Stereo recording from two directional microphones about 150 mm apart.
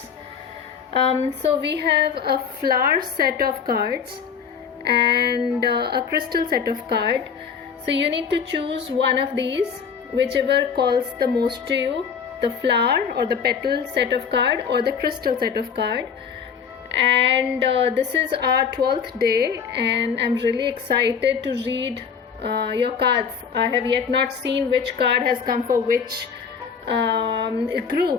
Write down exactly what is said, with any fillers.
Um, so we have a flower set of cards and uh, a crystal set of cards. So you need to choose one of these, whichever calls the most to you, the flower or the petal set of card or the crystal set of card. And uh, this is our twelfth day, and I'm really excited to read uh, your cards. I have yet not seen which card has come for which um, group,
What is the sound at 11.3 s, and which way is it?
A woman's voice, 30° right (ahead or behind).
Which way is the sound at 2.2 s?
85° right.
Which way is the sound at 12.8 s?
90° right.